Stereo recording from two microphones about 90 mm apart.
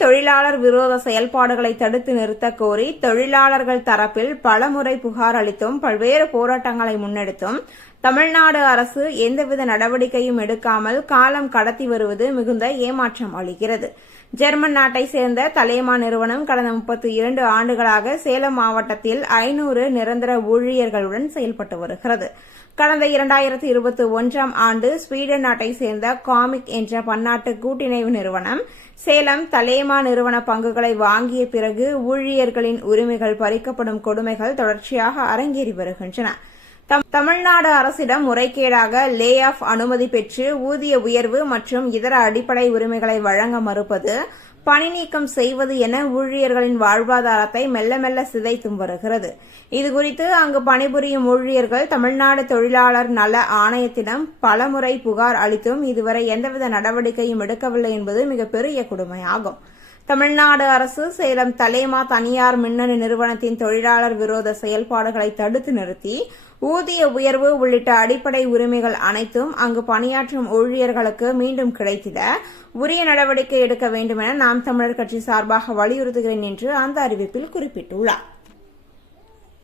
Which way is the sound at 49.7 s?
30° left (ahead or behind).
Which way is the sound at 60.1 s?
25° left (ahead or behind).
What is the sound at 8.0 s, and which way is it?
A woman's voice, 20° left (ahead or behind).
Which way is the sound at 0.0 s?
25° left (ahead or behind).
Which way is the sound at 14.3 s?
20° left (ahead or behind).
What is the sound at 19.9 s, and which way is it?
A woman's voice, 25° left (ahead or behind).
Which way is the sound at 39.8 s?
30° left (ahead or behind).